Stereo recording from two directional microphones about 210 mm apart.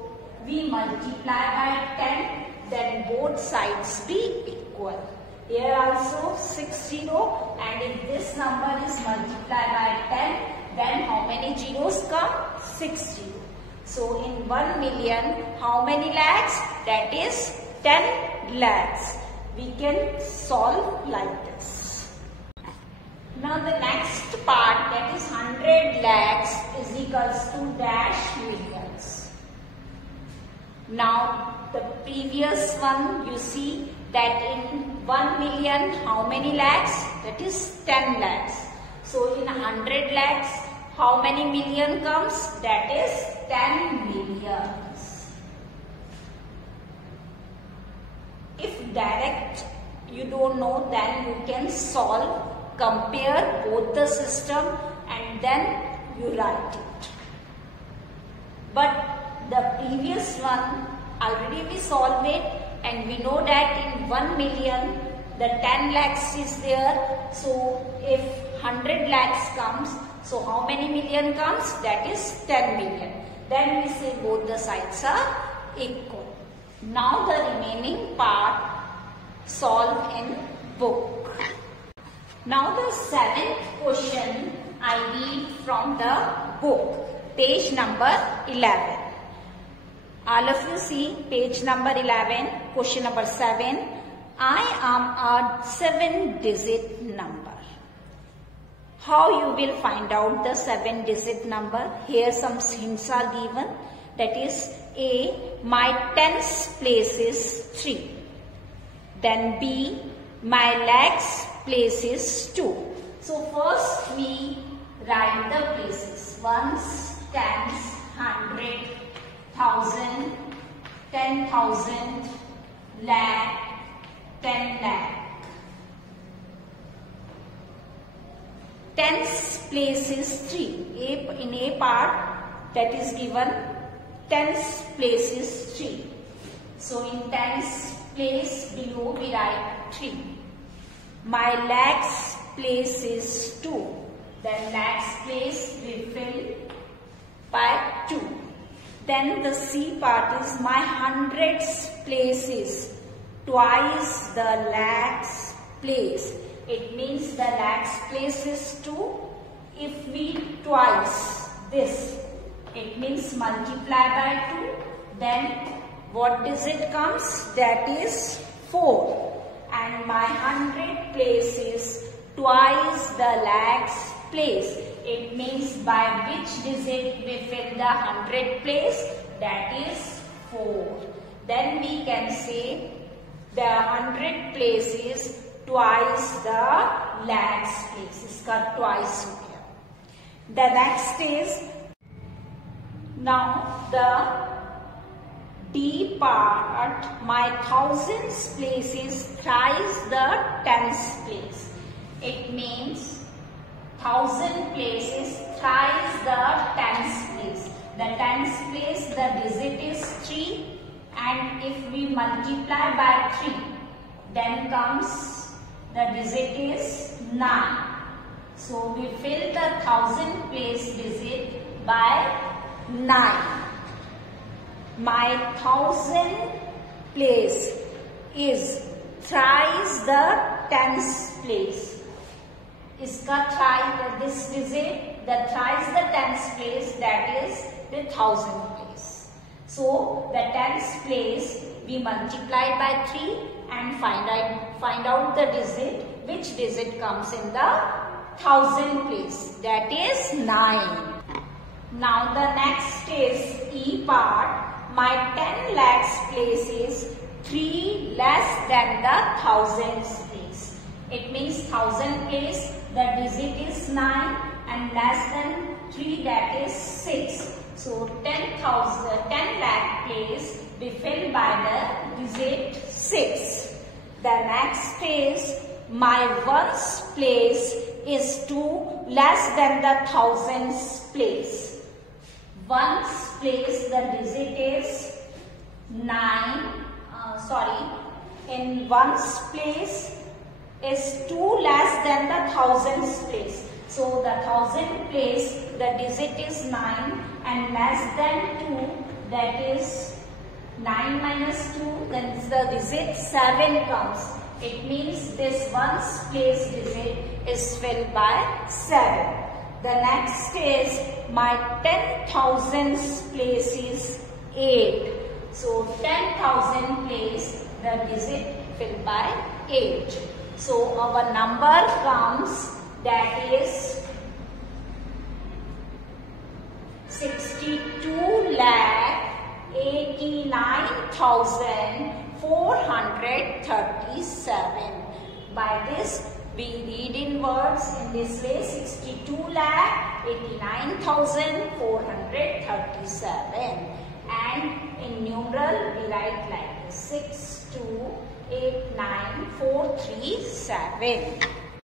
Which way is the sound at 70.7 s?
Centre (ahead or behind).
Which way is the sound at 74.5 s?
Centre (ahead or behind).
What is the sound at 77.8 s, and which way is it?
A woman's voice, centre (ahead or behind).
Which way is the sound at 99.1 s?
10° left (ahead or behind).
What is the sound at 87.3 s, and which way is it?
A woman's voice, 10° left (ahead or behind).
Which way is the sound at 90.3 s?
10° left (ahead or behind).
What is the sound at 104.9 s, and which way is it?
A woman's voice, 5° left (ahead or behind).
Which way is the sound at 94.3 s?
5° left (ahead or behind).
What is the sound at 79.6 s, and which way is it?
A woman's voice, centre (ahead or behind).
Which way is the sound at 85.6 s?
10° left (ahead or behind).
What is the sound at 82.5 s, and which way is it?
A woman's voice, 10° left (ahead or behind).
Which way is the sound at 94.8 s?
10° left (ahead or behind).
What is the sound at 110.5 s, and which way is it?
A woman's voice, 5° left (ahead or behind).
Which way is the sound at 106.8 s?
10° left (ahead or behind).